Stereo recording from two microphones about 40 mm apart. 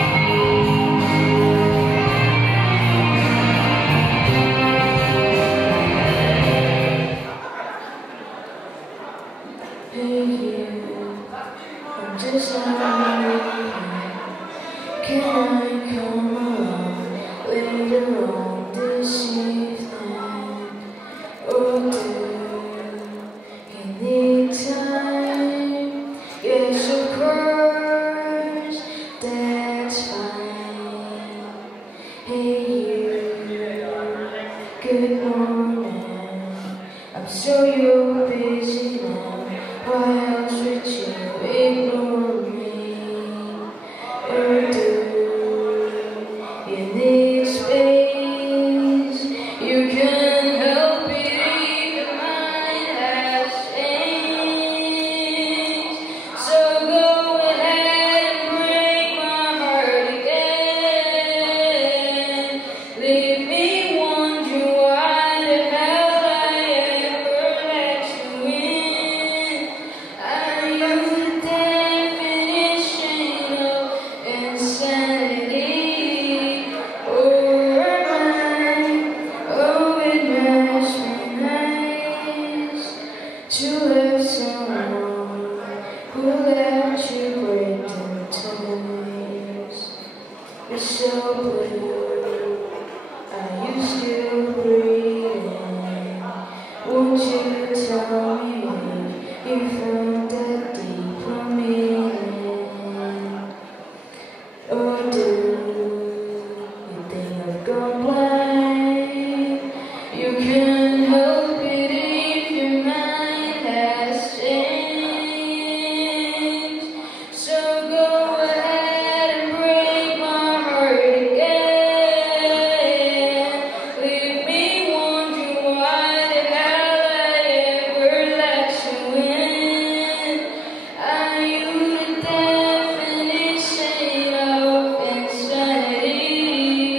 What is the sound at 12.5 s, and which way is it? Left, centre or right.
Music, centre.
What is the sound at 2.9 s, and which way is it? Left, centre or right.
Music, centre.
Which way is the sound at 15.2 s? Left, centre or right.
Centre.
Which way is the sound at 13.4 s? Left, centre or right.
Centre.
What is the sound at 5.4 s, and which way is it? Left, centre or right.
Music, centre.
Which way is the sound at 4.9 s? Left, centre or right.
Right.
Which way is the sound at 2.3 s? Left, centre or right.
Centre.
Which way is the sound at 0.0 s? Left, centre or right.
Centre.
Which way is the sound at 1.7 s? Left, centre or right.
Centre.